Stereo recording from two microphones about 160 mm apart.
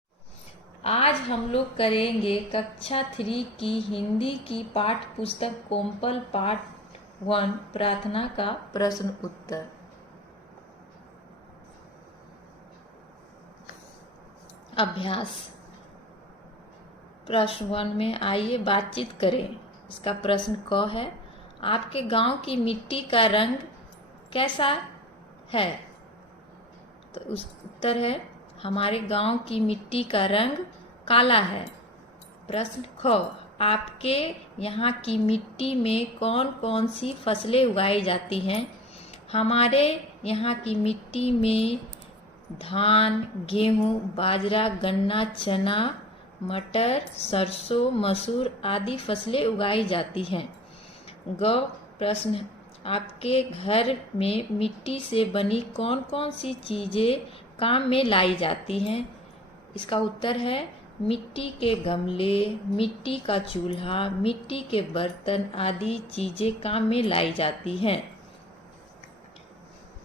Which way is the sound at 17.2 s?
35° left (ahead or behind).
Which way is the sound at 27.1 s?
35° left (ahead or behind).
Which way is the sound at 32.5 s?
40° left (ahead or behind).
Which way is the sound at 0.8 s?
40° left (ahead or behind).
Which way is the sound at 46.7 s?
40° left (ahead or behind).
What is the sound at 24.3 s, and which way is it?
Speech, 35° left (ahead or behind).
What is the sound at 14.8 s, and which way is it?
A woman's voice, 35° left (ahead or behind).